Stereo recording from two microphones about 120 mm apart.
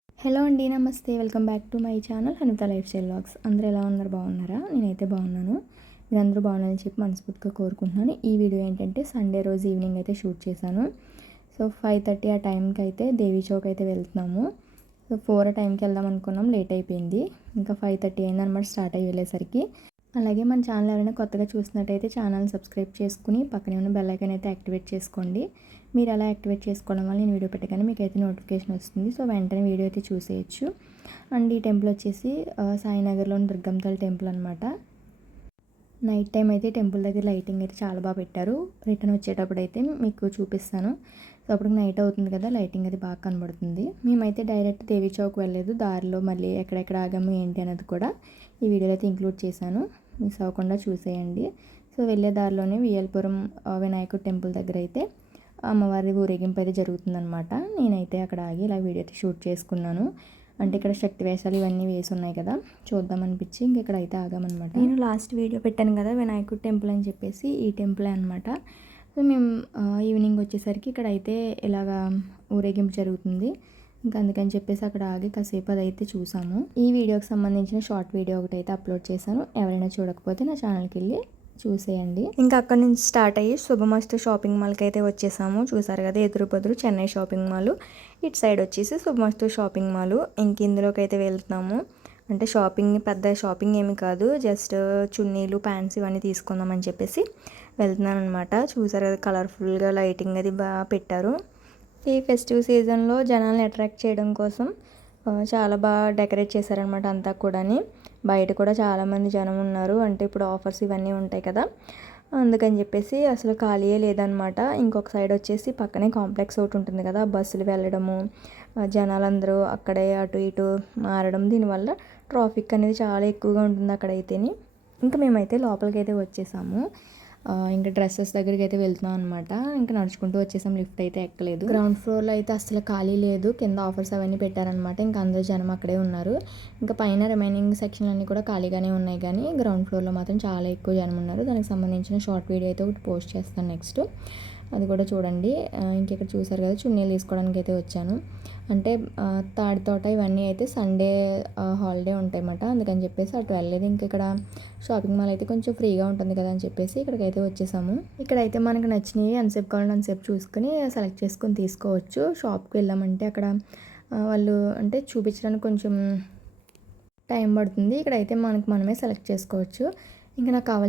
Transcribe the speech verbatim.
Hello అండి, నమస్తే. Welcome back to my channel Anitha life style vlogs. అందరూ ఎలా ఉన్నారు? బాగున్నారా? నేనైతే బాగున్నాను. మీరందరూ బాగున్నారని చెప్పి మనస్ఫూర్తిగా కోరుకుంటున్నాను. ఈ వీడియో ఏంటంటే సండే రోజు ఈవినింగ్ అయితే షూట్ చేశాను. సో ఫైవ్ థర్టీ ఆ టైంకి అయితే దేవీ చౌక్ అయితే వెళ్తున్నాము. సో ఫోర్ ఆ టైంకి వెళ్దాం అనుకున్నాం, లేట్ అయిపోయింది. ఇంకా ఫైవ్ థర్టీ అయిందనమాట స్టార్ట్ అయ్యి వెళ్ళేసరికి. అలాగే మన ఛానల్ ఎవరైనా కొత్తగా చూసినట్టయితే ఛానల్ సబ్స్క్రైబ్ చేసుకుని పక్కనే ఉన్న బెల్ ఐకాన్ అయితే యాక్టివేట్ చేసుకోండి. మీరు అలా యాక్టివేట్ చేసుకోవడం వల్ల నేను వీడియో పెట్టగానే మీకు అయితే నోటిఫికేషన్ వస్తుంది. సో వెంటనే వీడియో అయితే చూసేయచ్చు. అండ్ ఈ టెంపుల్ వచ్చేసి సాయినగర్లోని దుర్గమ్మ తల్లి టెంపుల్ అనమాట. నైట్ టైం అయితే టెంపుల్ దగ్గర లైటింగ్ అయితే చాలా బాగా పెట్టారు. రిటర్న్ వచ్చేటప్పుడు అయితే మీకు చూపిస్తాను. సో అప్పుడు నైట్ అవుతుంది కదా, లైటింగ్ అది బాగా కనబడుతుంది. మేమైతే డైరెక్ట్ దేవీ చౌక్ వెళ్ళలేదు, దారిలో మళ్ళీ ఎక్కడెక్కడ ఆగాము ఏంటి అనేది కూడా ఈ వీడియోలో అయితే ఇంక్లూడ్ చేశాను. మిస్ అవ్వకుండా చూసేయండి. సో వెళ్ళే దారిలోనే విఎల్పురం వినాయకుడు టెంపుల్ దగ్గర అయితే అమ్మవారి ఊరేగింపు అయితే జరుగుతుందనమాట. నేనైతే అక్కడ ఆగి ఇలా వీడియో అయితే షూట్ చేసుకున్నాను. అంటే ఇక్కడ శక్తి వేషాలు ఇవన్నీ వేసి ఉన్నాయి కదా, చూద్దామనిపించి ఇంక ఇక్కడ అయితే ఆగామన్నమాట. నేను లాస్ట్ వీడియో పెట్టాను కదా వినాయకుడు టెంపుల్ అని చెప్పేసి, ఈ టెంపులే అనమాట. సో మేము ఈవినింగ్ వచ్చేసరికి ఇక్కడ అయితే ఇలాగా ఊరేగింపు జరుగుతుంది. ఇంకా అందుకని చెప్పేసి అక్కడ ఆగి కాసేపు అదైతే చూసాము. ఈ వీడియోకి సంబంధించిన షార్ట్ వీడియో ఒకటి అయితే అప్లోడ్ చేశాను. ఎవరైనా చూడకపోతే నా ఛానల్కి వెళ్ళి చూసేయండి. ఇంకా అక్కడ నుంచి స్టార్ట్ అయ్యి శుభమస్తు షాపింగ్ మాల్కి అయితే వచ్చేసాము. చూసారు కదా, ఎదురు బదురు చెన్నై షాపింగ్ మాల్, ఇటు సైడ్ వచ్చేసి శుభమస్తు షాపింగ్ మాల్. ఇంక ఇందులోకి అయితే వెళ్తున్నాము. అంటే షాపింగ్ పెద్ద షాపింగ్ ఏమి కాదు, జస్ట్ చున్నీలు ప్యాంట్స్ ఇవన్నీ తీసుకుందామని చెప్పేసి వెళ్తున్నాను అనమాట. చూసారు కదా, కలర్ఫుల్గా లైటింగ్ అది బాగా పెట్టారు. ఈ ఫెస్టివ్ సీజన్లో జనాల్ని అట్రాక్ట్ చేయడం కోసం చాలా బాగా డెకరేట్ చేశారనమాట అంతా కూడాని. బయట కూడా చాలామంది జనం ఉన్నారు. అంటే ఇప్పుడు ఆఫర్స్ ఇవన్నీ ఉంటాయి కదా, అందుకని చెప్పేసి అసలు ఖాళీయే లేదనమాట. ఇంకొక సైడ్ వచ్చేసి పక్కనే కాంప్లెక్స్ ఒకటి ఉంటుంది కదా, బస్సులు వెళ్ళడము, జనాలందరూ అక్కడే అటు ఇటు మారడం, దీనివల్ల ట్రాఫిక్ అనేది చాలా ఎక్కువగా ఉంటుంది అక్కడైతేని. ఇంకా మేమైతే లోపలికి అయితే వచ్చేసాము. ఇంకా డ్రెస్సెస్ దగ్గరికి అయితే వెళ్తున్నాం అనమాట. ఇంకా నడుచుకుంటూ వచ్చేసాం, లిఫ్ట్ అయితే ఎక్కలేదు. గ్రౌండ్ ఫ్లోర్లో అయితే అసలు ఖాళీ లేదు, కింద ఆఫర్స్ అవన్నీ పెట్టారనమాట. ఇంకా అందరూ జనం అక్కడే ఉన్నారు. ఇంకా పైన రిమైనింగ్ సెక్షన్ అన్నీ కూడా ఖాళీగానే ఉన్నాయి, కానీ గ్రౌండ్ ఫ్లోర్లో మాత్రం చాలా ఎక్కువ జనం ఉన్నారు. దానికి సంబంధించిన షార్ట్ వీడియో అయితే ఒకటి పోస్ట్ చేస్తాను నెక్స్ట్, అది కూడా చూడండి. ఇంకెక్కడ చూసారు కదా, చున్నీలు తీసుకోవడానికి అయితే వచ్చాను. అంటే తాడి తోట ఇవన్నీ అయితే సండే హాలిడే ఉంటాయి అన్నమాట, అందుకని చెప్పేసి అటు వెళ్ళలేదు. ఇంక ఇక్కడ షాపింగ్ మాల్ అయితే కొంచెం ఫ్రీగా ఉంటుంది కదా అని చెప్పేసి ఇక్కడికైతే వచ్చేసాము. ఇక్కడైతే మనకు నచ్చినవి ఎంతసేపు కావాలంటే అంతసేపు చూసుకుని సెలెక్ట్ చేసుకొని తీసుకోవచ్చు. షాప్కి వెళ్ళామంటే అక్కడ వాళ్ళు అంటే చూపించడానికి కొంచెం టైం పడుతుంది. ఇక్కడైతే మనకు మనమే సెలెక్ట్ చేసుకోవచ్చు. ఇంకా నాకు కావాల్సిన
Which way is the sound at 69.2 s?
Centre (ahead or behind).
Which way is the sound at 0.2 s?
25° right (ahead or behind).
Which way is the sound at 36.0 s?
25° right (ahead or behind).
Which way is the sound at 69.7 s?
15° right (ahead or behind).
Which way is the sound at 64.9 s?
10° right (ahead or behind).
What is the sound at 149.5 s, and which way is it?
A woman's voice, 40° right (ahead or behind).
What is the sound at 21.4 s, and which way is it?
A woman's voice, 20° right (ahead or behind).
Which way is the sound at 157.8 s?
25° right (ahead or behind).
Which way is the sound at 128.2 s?
40° right (ahead or behind).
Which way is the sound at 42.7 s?
25° right (ahead or behind).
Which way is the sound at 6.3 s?
20° right (ahead or behind).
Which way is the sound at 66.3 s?
15° right (ahead or behind).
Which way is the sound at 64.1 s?
25° right (ahead or behind).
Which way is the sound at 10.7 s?
20° right (ahead or behind).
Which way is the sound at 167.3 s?
25° right (ahead or behind).